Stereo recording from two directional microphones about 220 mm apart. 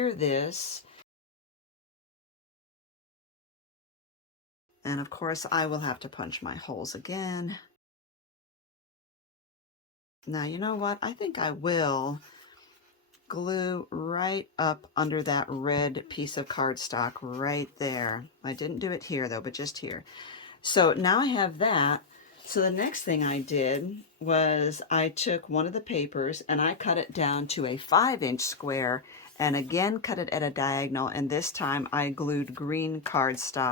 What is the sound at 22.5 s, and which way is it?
Speech, 40° left (ahead or behind).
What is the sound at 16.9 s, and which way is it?
Speech, 15° left (ahead or behind).